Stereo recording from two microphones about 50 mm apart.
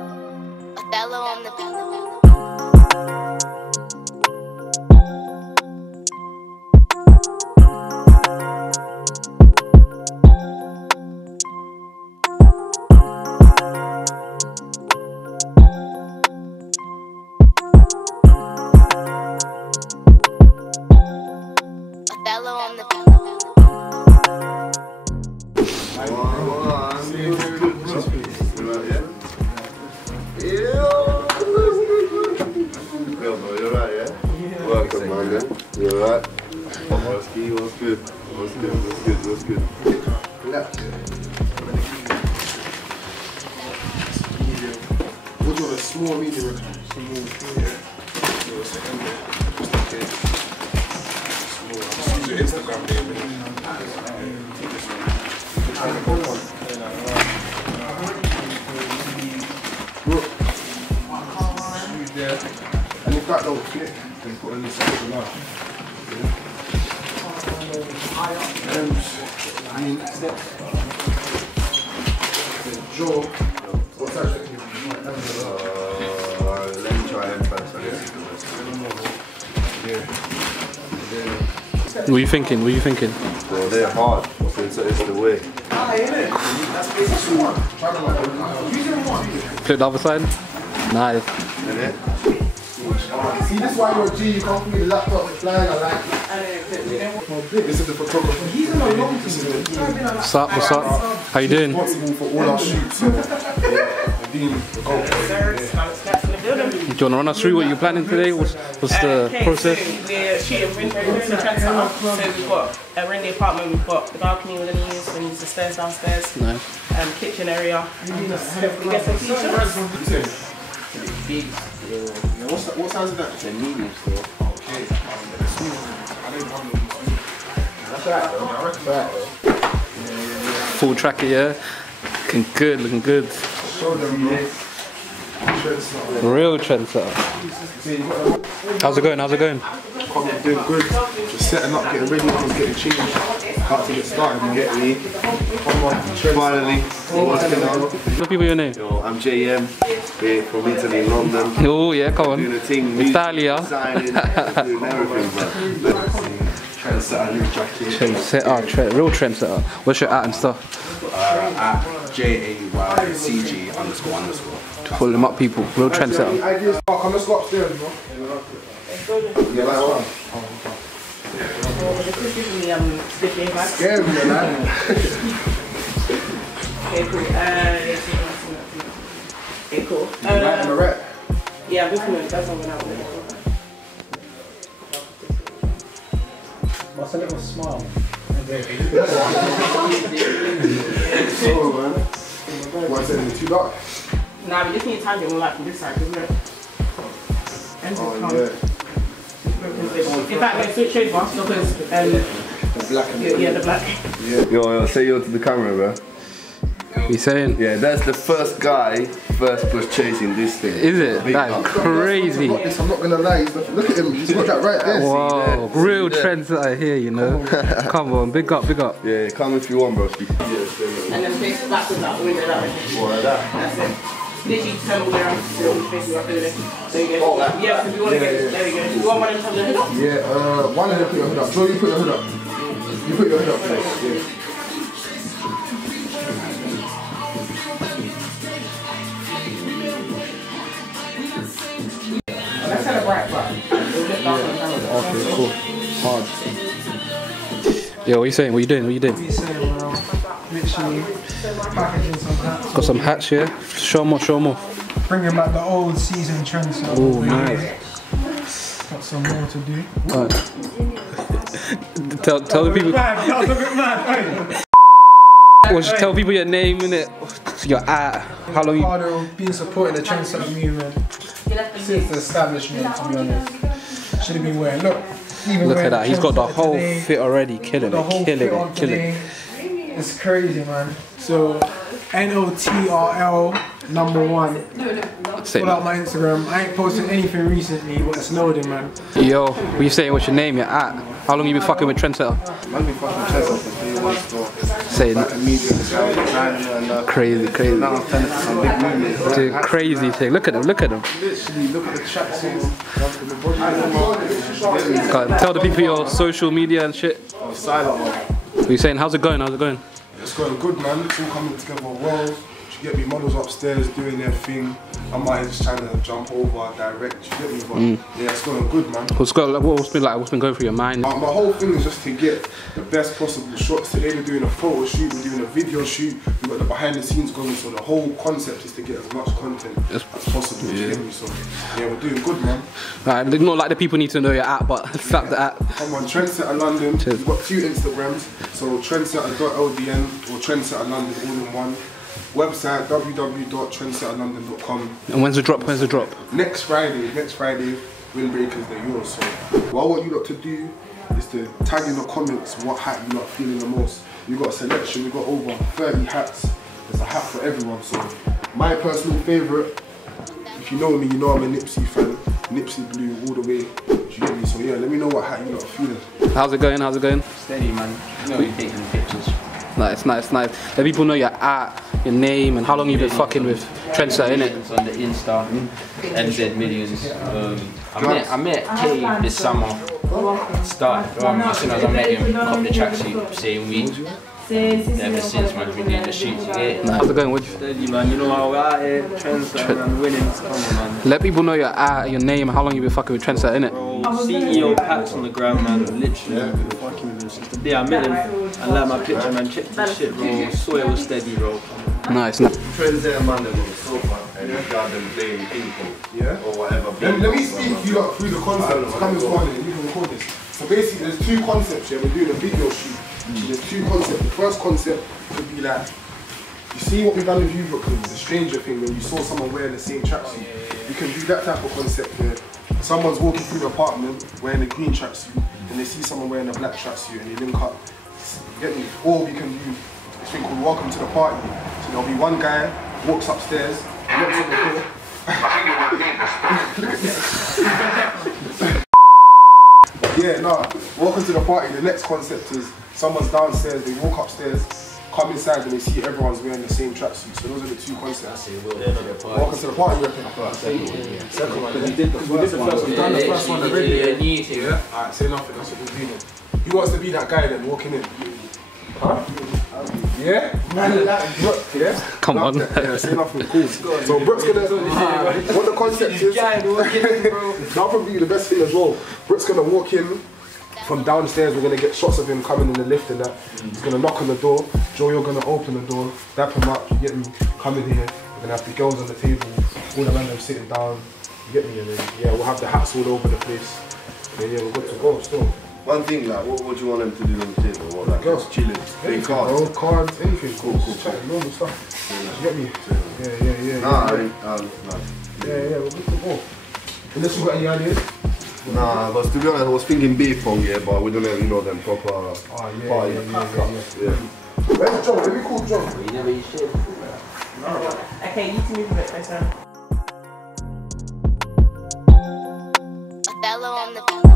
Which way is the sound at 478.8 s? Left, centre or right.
Centre.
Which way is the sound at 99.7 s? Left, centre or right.
Centre.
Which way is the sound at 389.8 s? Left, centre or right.
Centre.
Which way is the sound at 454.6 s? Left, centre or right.
Left.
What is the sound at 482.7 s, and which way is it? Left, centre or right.
Speech, left.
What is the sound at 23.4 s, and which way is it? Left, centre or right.
Music, centre.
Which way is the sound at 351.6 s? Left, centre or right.
Centre.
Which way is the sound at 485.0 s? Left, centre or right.
Left.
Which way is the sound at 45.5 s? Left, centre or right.
Centre.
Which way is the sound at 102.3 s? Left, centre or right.
Left.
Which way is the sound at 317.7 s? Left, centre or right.
Centre.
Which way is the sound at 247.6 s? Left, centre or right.
Centre.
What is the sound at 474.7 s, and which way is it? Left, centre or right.
Speech, left.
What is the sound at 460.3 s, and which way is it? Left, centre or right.
Speech, left.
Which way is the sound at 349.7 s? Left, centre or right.
Centre.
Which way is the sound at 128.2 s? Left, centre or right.
Centre.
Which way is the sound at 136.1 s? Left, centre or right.
Centre.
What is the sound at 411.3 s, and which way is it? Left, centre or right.
Speech, centre.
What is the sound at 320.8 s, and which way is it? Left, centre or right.
A man's voice, centre.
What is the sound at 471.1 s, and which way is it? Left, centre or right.
Speech, centre.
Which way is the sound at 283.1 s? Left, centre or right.
Centre.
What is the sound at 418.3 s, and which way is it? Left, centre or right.
Speech, centre.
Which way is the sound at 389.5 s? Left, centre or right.
Centre.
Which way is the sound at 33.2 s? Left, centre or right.
Centre.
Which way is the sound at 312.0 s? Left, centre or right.
Centre.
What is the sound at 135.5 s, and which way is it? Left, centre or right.
Speech, left.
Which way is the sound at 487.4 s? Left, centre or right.
Centre.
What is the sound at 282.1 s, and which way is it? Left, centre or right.
Dishes, centre.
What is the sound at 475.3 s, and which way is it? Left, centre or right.
Speech, centre.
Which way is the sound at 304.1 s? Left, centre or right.
Centre.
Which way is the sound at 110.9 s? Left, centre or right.
Centre.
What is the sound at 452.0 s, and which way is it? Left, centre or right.
Speech, left.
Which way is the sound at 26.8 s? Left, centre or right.
Centre.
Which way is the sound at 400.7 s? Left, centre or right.
Centre.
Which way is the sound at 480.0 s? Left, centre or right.
Centre.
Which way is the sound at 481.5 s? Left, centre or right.
Left.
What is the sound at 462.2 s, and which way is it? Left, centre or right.
Speech, centre.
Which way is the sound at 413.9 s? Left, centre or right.
Centre.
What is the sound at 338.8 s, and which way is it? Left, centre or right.
Speech, centre.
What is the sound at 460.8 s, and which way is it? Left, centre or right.
A man's voice, left.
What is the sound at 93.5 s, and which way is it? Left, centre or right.
Speech, centre.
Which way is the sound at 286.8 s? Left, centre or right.
Centre.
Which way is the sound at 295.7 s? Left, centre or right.
Left.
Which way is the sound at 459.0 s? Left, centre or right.
Left.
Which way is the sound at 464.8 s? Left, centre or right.
Right.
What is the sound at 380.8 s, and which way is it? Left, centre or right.
Speech, centre.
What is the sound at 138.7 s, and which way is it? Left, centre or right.
Speech, centre.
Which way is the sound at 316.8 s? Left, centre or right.
Centre.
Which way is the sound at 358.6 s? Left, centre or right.
Left.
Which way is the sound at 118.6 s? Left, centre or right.
Right.